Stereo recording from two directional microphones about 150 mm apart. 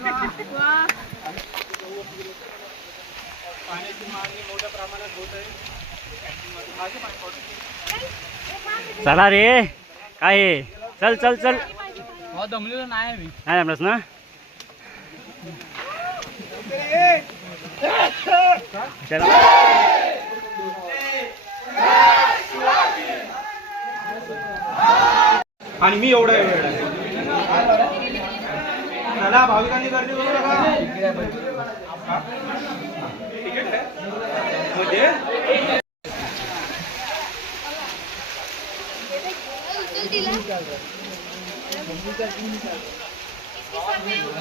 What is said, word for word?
पाण्याची मागणी मोठ्या प्रमाणात होत आहे. चला रे काय चल चल चल दमलेलो नाही मी नाही जमलंस ना. चला आणि मी एवढा वेळ आहे. चला भाविकांनी गर्दी करू नका. तिकीट आहे मध्ये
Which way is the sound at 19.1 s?
5° left (ahead or behind).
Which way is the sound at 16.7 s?
20° left (ahead or behind).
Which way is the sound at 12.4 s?
25° left (ahead or behind).